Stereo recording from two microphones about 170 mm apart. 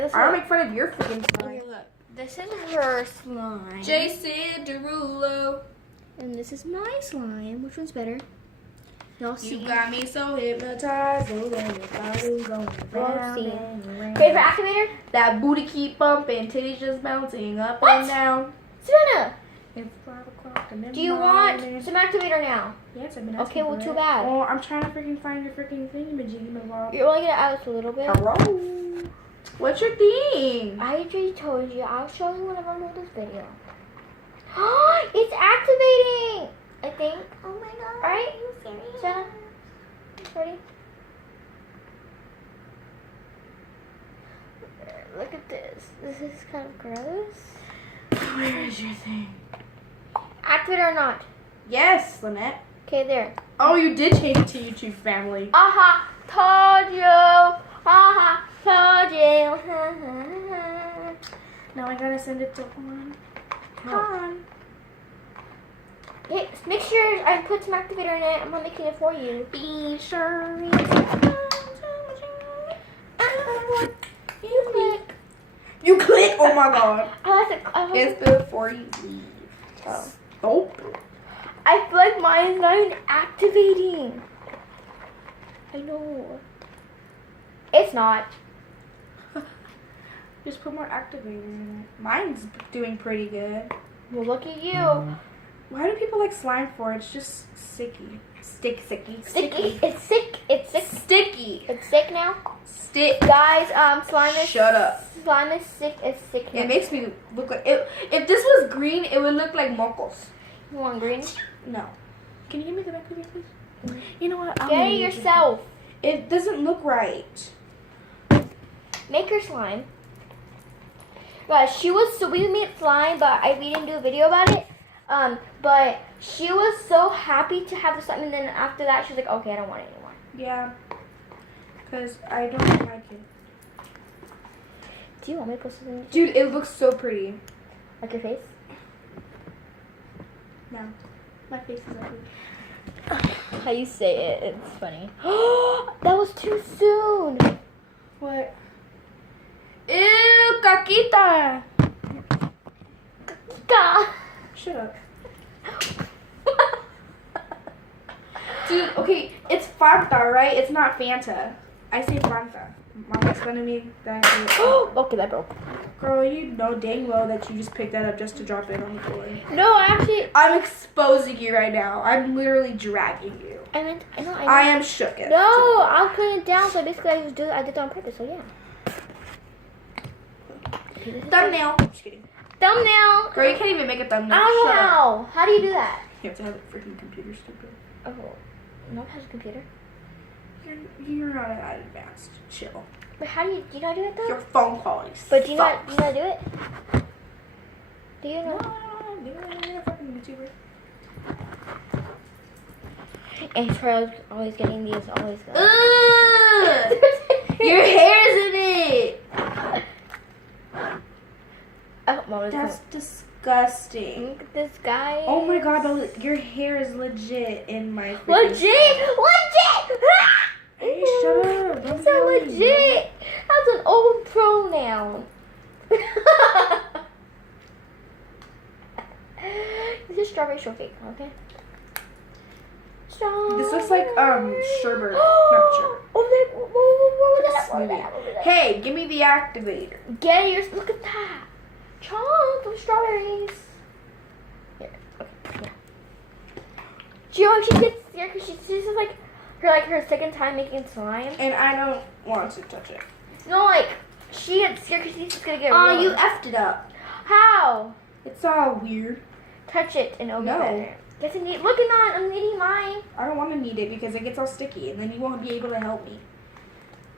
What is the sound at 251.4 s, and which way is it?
A woman's voice, 20° left (ahead or behind).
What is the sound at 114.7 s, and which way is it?
A woman's voice, 30° right (ahead or behind).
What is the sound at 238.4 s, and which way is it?
A woman's voice, 15° left (ahead or behind).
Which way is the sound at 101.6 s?
30° right (ahead or behind).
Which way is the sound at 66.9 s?
20° right (ahead or behind).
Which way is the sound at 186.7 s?
30° left (ahead or behind).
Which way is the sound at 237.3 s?
20° right (ahead or behind).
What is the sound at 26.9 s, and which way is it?
Speech, 25° right (ahead or behind).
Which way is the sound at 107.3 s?
10° left (ahead or behind).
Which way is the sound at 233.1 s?
15° right (ahead or behind).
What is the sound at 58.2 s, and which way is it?
Female singing, 30° right (ahead or behind).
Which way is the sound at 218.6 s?
15° right (ahead or behind).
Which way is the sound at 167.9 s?
15° left (ahead or behind).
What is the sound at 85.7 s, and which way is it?
A woman's voice, 25° right (ahead or behind).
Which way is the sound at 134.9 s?
15° right (ahead or behind).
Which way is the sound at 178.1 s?
20° right (ahead or behind).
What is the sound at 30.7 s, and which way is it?
Speech, 25° right (ahead or behind).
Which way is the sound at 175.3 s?
25° right (ahead or behind).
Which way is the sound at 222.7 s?
20° right (ahead or behind).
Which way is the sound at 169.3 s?
30° right (ahead or behind).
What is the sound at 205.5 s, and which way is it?
Speech, 10° left (ahead or behind).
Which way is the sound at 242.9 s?
15° right (ahead or behind).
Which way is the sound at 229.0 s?
20° right (ahead or behind).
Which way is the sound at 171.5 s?
15° left (ahead or behind).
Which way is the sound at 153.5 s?
20° right (ahead or behind).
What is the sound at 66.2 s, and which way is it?
A child's voice, 25° right (ahead or behind).